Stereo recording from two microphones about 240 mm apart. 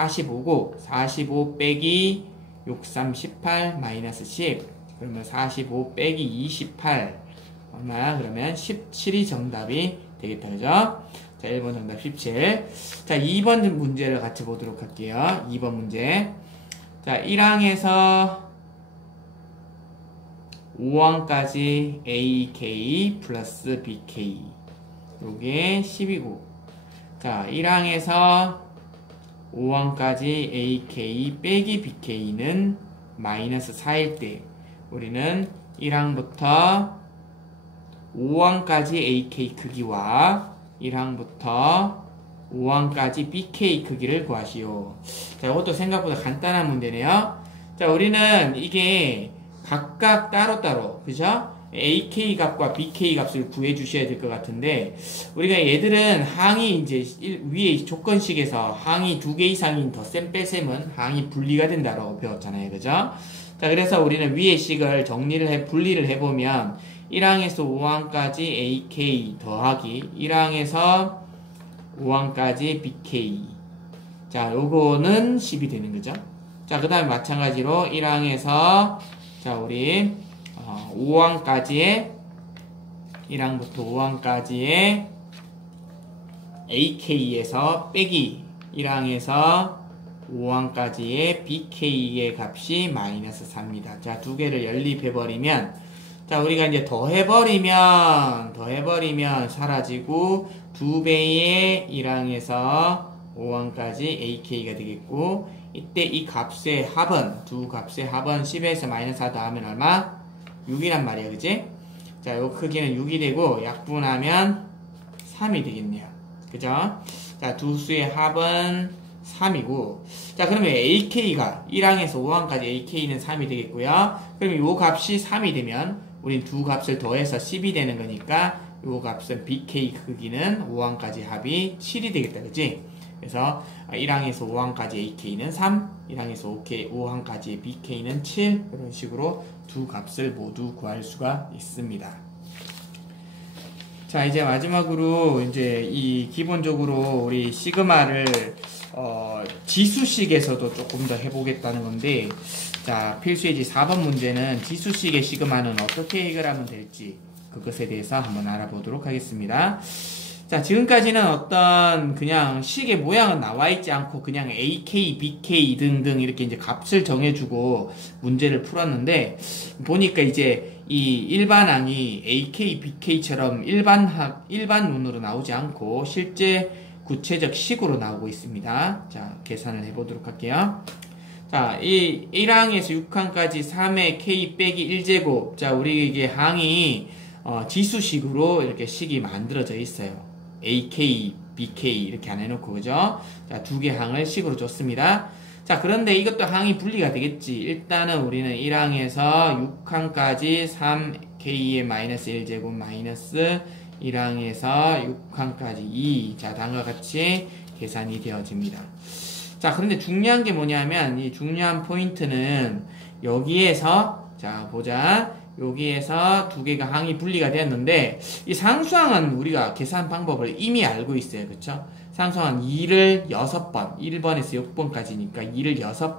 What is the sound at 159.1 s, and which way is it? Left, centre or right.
A man's voice, left.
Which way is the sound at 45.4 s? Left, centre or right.
Left.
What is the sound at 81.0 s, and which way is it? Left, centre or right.
Speech, left.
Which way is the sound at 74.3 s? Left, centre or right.
Left.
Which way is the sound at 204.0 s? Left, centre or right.
Left.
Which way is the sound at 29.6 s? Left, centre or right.
Left.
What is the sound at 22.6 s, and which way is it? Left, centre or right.
Speech, left.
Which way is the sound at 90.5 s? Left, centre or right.
Left.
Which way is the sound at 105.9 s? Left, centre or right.
Left.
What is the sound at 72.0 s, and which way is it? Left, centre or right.
Speech, left.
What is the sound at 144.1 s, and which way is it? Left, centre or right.
Speech, left.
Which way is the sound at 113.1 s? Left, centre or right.
Left.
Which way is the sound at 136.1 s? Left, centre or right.
Left.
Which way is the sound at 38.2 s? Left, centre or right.
Left.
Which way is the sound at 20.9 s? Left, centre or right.
Left.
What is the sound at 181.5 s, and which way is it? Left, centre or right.
Speech, left.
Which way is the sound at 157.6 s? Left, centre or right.
Left.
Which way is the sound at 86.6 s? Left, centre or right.
Left.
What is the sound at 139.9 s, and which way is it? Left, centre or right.
Speech, left.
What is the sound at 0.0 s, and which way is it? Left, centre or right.
Speech, left.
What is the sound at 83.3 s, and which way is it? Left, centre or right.
Speech, left.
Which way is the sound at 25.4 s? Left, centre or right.
Left.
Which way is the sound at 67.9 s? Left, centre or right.
Left.